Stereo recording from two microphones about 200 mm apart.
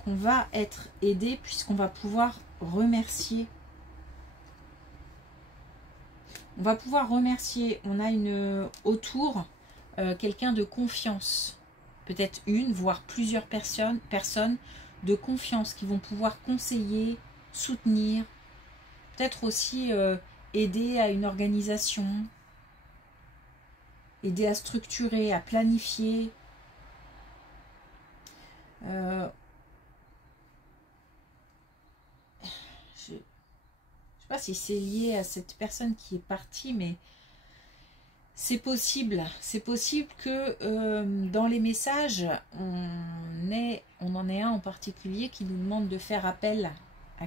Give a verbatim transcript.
qu'on va être aidé puisqu'on va pouvoir remercier. On va pouvoir remercier. On a une autour euh, quelqu'un de confiance. Peut-être une, voire plusieurs personnes, personnes de confiance qui vont pouvoir conseiller, soutenir. Peut-être aussi euh, aider à une organisation. Aider à structurer, à planifier. Euh, je ne sais pas si c'est lié à cette personne qui est partie, mais c'est possible. C'est possible que euh, dans les messages, on, ait, on en ait un en particulier qui nous demande de faire appel à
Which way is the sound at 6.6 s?
30° left (ahead or behind).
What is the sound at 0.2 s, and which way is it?
Speech, 30° left (ahead or behind).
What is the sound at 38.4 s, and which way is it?
Speech, 30° left (ahead or behind).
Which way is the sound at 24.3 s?
30° left (ahead or behind).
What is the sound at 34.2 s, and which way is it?
Speech, 35° left (ahead or behind).